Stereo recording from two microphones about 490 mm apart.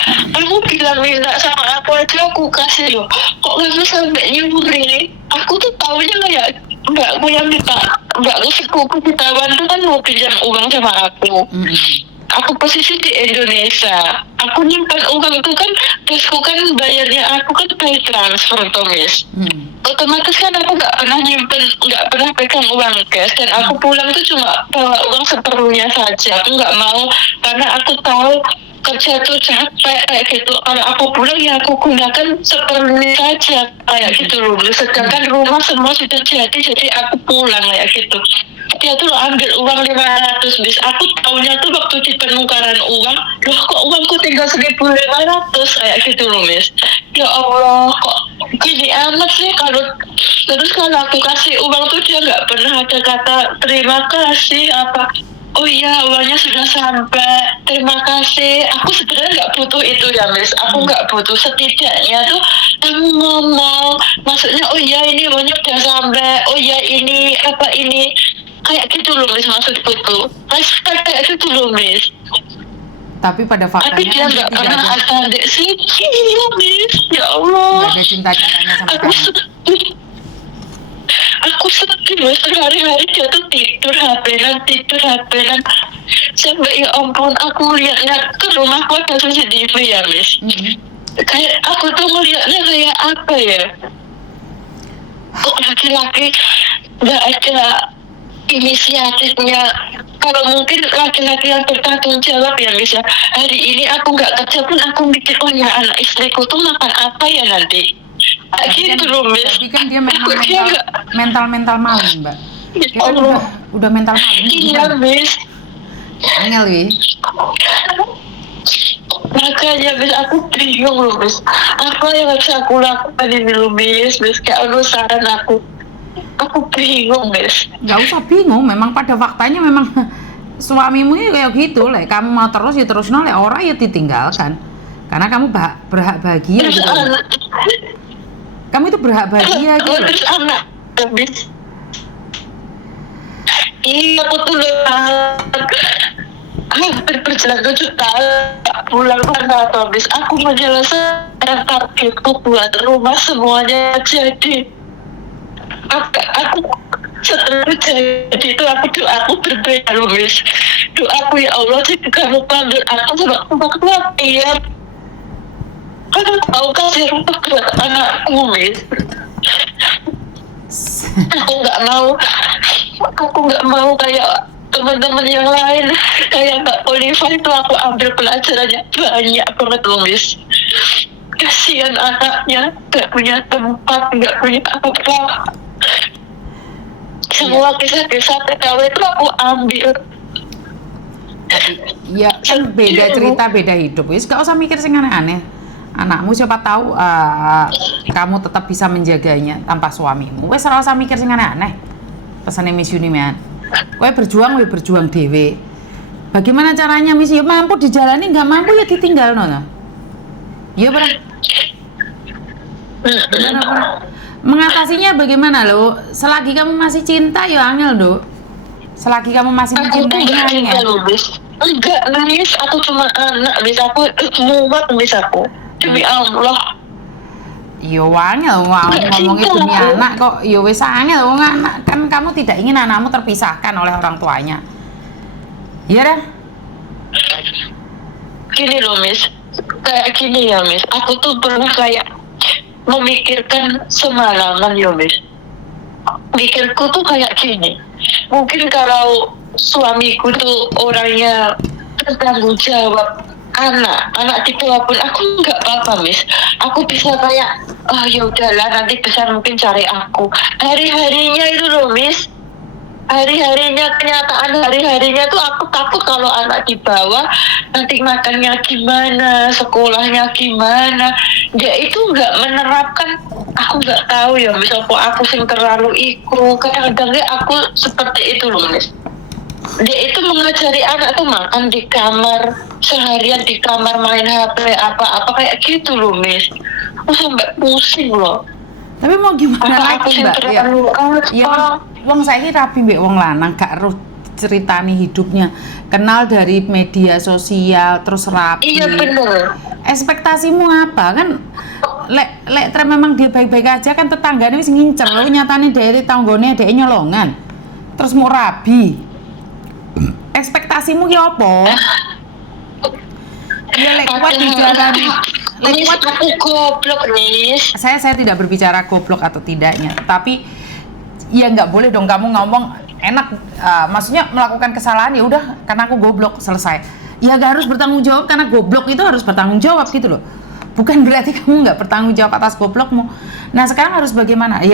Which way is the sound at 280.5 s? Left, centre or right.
Left.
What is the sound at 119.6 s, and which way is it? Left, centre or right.
A woman's voice, left.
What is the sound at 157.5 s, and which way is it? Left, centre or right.
A woman's voice, left.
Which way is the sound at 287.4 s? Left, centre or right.
Left.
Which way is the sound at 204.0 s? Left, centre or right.
Right.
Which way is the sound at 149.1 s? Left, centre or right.
Left.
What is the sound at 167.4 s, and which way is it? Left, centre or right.
A woman's voice, left.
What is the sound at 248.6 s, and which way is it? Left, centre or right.
A woman's voice, left.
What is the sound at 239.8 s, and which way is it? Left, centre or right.
A woman's voice, left.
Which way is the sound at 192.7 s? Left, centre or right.
Right.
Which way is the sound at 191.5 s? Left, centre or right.
Left.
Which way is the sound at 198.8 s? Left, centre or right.
Right.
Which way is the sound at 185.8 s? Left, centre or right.
Left.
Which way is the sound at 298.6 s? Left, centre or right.
Left.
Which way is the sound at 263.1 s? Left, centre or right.
Left.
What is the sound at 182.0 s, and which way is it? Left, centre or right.
A woman's voice, left.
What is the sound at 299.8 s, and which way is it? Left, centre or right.
A woman's voice, right.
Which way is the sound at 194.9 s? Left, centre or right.
Right.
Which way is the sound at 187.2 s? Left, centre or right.
Left.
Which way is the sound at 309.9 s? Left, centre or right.
Right.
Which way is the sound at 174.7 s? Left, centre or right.
Left.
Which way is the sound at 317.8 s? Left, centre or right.
Right.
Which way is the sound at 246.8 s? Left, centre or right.
Left.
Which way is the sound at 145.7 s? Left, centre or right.
Left.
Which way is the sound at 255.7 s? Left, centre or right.
Left.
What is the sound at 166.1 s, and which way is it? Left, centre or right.
A woman's voice, left.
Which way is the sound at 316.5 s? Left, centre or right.
Left.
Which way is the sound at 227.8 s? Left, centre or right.
Right.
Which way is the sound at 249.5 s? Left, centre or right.
Left.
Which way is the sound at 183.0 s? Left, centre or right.
Left.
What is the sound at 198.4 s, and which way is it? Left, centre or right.
A woman's voice, right.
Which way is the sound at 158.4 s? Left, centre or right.
Left.